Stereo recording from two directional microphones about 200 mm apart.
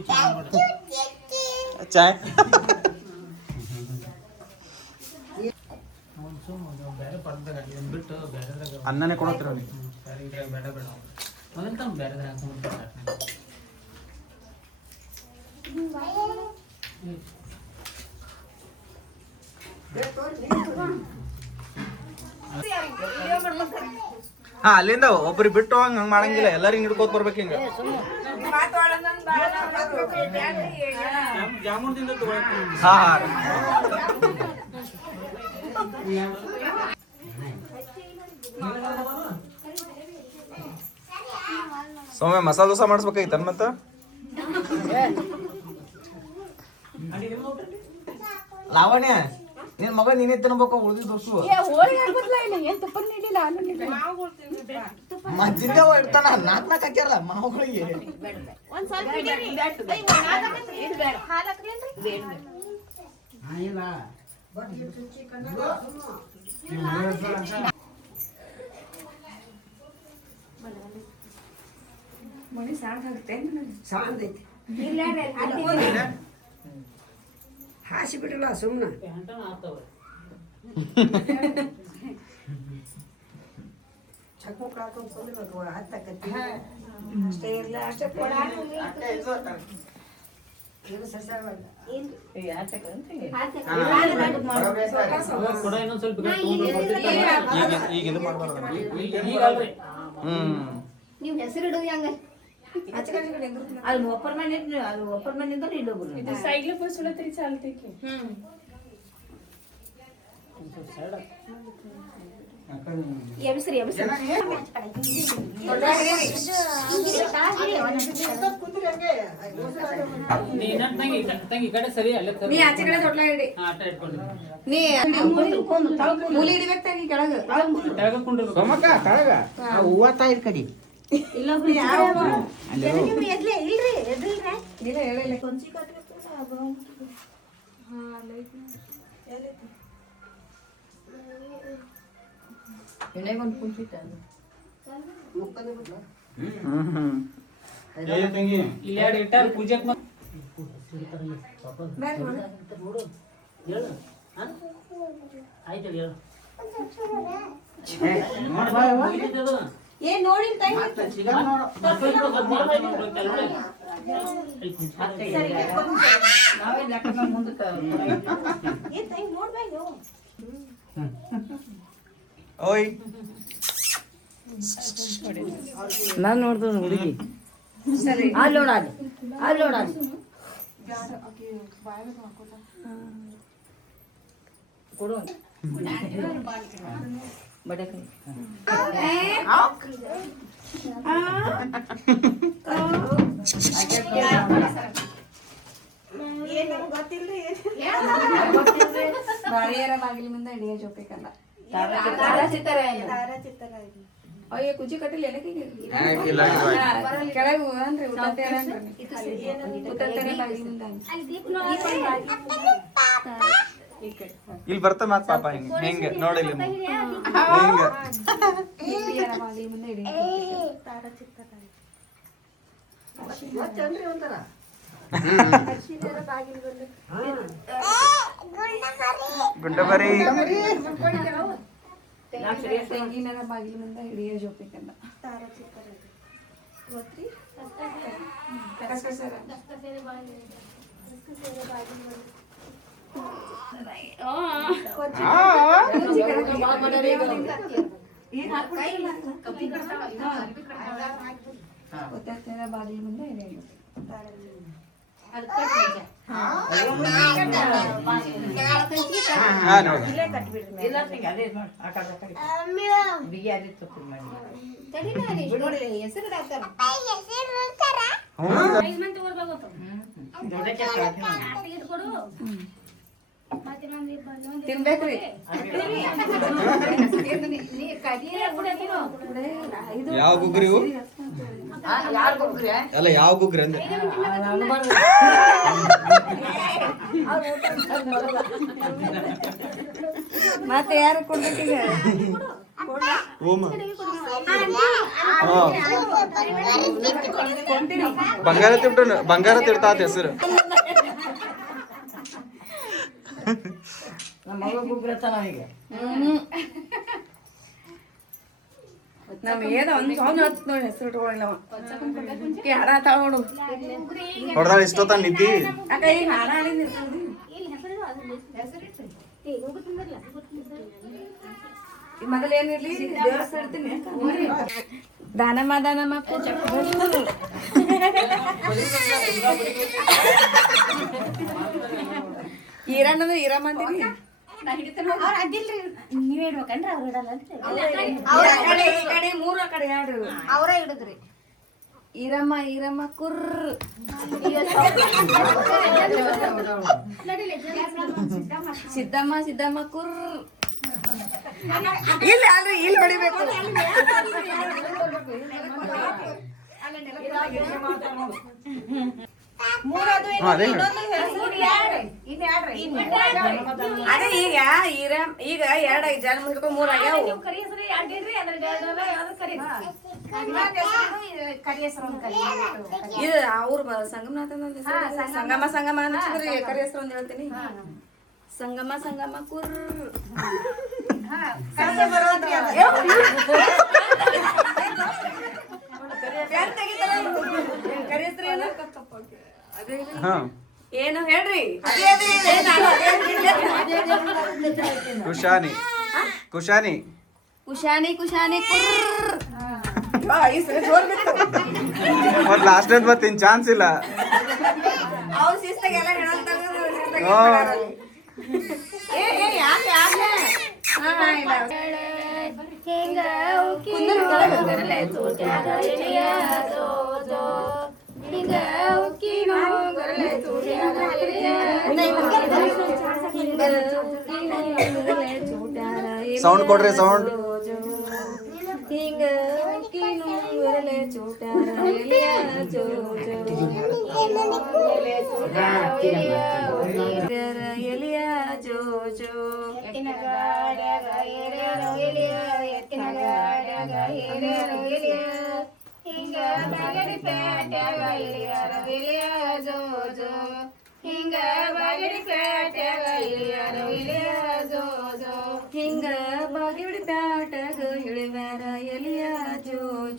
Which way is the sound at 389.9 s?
Centre (ahead or behind).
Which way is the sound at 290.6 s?
15° right (ahead or behind).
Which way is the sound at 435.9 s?
5° right (ahead or behind).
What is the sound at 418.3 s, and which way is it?
Child singing, centre (ahead or behind).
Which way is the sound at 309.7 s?
60° right (ahead or behind).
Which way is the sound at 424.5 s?
Centre (ahead or behind).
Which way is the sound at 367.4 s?
25° right (ahead or behind).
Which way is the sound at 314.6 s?
15° right (ahead or behind).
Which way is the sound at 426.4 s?
15° right (ahead or behind).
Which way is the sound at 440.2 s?
30° right (ahead or behind).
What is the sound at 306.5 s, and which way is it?
Speech, 40° right (ahead or behind).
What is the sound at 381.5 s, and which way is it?
Speech, centre (ahead or behind).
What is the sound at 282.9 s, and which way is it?
A man's voice, 50° right (ahead or behind).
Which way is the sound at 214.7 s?
5° right (ahead or behind).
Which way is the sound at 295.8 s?
15° left (ahead or behind).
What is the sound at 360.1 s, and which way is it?
A woman's voice, centre (ahead or behind).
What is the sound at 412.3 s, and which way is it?
Child singing, centre (ahead or behind).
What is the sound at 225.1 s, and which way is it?
Speech, 10° right (ahead or behind).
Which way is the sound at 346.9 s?
20° right (ahead or behind).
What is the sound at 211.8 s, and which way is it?
A child's voice, 25° left (ahead or behind).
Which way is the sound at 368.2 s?
25° right (ahead or behind).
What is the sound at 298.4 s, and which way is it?
Speech, centre (ahead or behind).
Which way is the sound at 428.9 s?
Centre (ahead or behind).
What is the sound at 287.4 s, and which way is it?
Speech, 60° right (ahead or behind).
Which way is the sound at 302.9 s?
30° right (ahead or behind).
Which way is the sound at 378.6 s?
Centre (ahead or behind).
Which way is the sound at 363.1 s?
25° right (ahead or behind).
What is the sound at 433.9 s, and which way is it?
Speech, 15° left (ahead or behind).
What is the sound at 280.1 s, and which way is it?
Speech, 55° right (ahead or behind).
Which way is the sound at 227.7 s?
15° left (ahead or behind).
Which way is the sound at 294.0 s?
15° right (ahead or behind).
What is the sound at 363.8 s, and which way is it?
A woman's voice, centre (ahead or behind).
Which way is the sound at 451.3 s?
40° right (ahead or behind).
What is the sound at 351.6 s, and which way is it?
A woman's voice, 55° right (ahead or behind).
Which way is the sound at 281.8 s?
15° left (ahead or behind).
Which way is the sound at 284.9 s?
10° right (ahead or behind).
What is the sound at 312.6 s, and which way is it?
A woman's voice, 60° right (ahead or behind).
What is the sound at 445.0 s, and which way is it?
Music, 30° right (ahead or behind).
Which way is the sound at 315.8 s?
55° right (ahead or behind).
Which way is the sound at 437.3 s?
5° right (ahead or behind).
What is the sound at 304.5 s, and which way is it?
A woman's voice, 25° left (ahead or behind).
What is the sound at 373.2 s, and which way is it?
A woman's voice, centre (ahead or behind).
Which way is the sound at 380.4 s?
10° right (ahead or behind).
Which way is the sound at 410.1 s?
5° right (ahead or behind).